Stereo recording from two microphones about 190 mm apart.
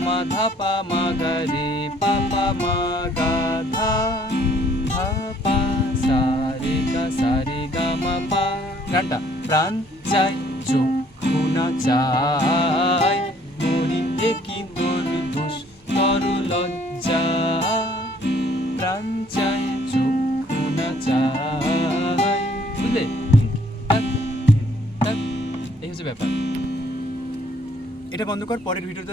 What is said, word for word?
मा धा पा मा गा रे पा पा मा गा धा धा पा सा रे गा सा रे गा मा पा গানটা প্রাণ চাই চক্ষু না চাই মরি একই তোর দোষ তর লজ্জা প্রাণ চাই চক্ষু না চাই বুঝলে এই হচ্ছে ব্যাপার এটা বন্ধ কর পরের ভিডিওতে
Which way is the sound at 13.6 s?
65° left (ahead or behind).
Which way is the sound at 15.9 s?
30° left (ahead or behind).